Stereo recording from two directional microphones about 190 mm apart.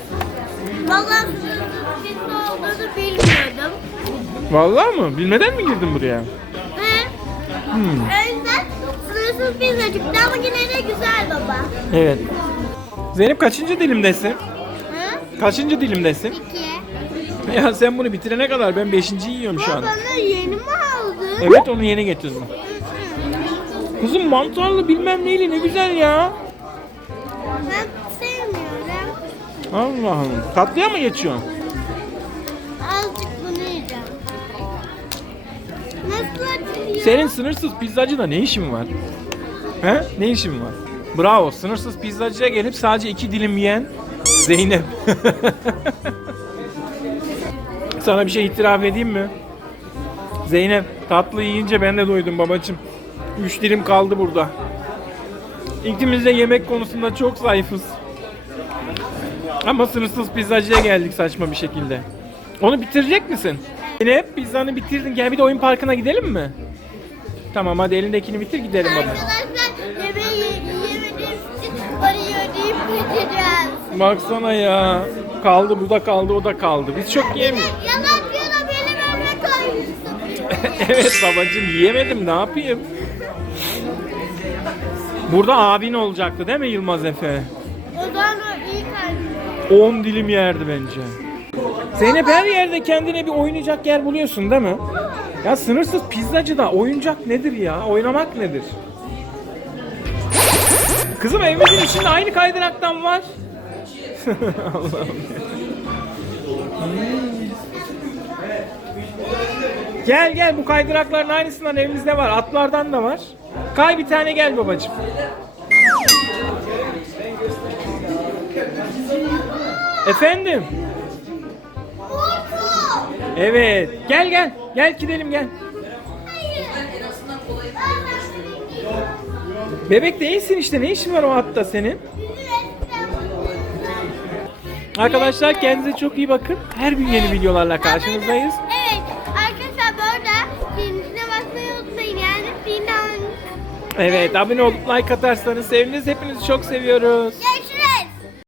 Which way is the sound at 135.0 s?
Centre (ahead or behind).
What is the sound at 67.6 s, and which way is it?
Children playing, 5° right (ahead or behind).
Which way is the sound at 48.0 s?
5° right (ahead or behind).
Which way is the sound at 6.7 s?
Centre (ahead or behind).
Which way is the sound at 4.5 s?
Centre (ahead or behind).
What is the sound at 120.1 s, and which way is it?
A man's voice, 5° right (ahead or behind).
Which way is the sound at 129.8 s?
5° right (ahead or behind).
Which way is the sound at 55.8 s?
5° right (ahead or behind).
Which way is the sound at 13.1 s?
Centre (ahead or behind).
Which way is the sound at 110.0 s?
15° right (ahead or behind).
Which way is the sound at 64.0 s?
Centre (ahead or behind).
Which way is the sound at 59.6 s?
Centre (ahead or behind).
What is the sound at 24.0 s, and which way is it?
A woman's voice, centre (ahead or behind).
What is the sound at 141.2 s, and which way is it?
Children playing, 5° right (ahead or behind).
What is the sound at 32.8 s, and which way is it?
Music, centre (ahead or behind).